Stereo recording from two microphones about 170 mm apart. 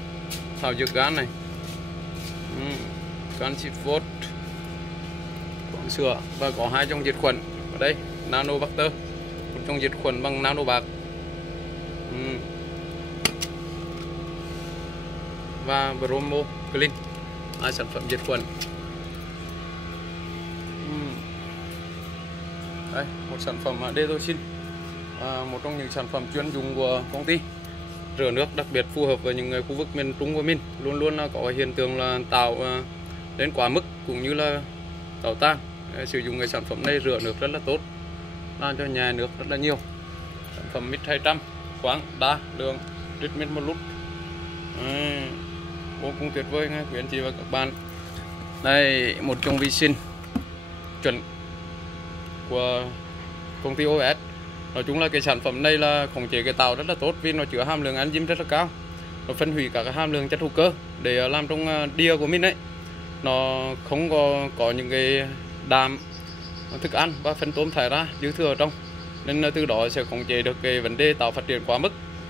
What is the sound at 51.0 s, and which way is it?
Speech, centre (ahead or behind).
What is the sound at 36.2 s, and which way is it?
Speech, 5° right (ahead or behind).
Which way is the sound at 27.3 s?
15° right (ahead or behind).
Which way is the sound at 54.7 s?
5° right (ahead or behind).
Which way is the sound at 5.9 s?
15° right (ahead or behind).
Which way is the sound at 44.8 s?
10° right (ahead or behind).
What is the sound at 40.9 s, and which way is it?
Speech, 5° right (ahead or behind).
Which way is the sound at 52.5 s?
5° right (ahead or behind).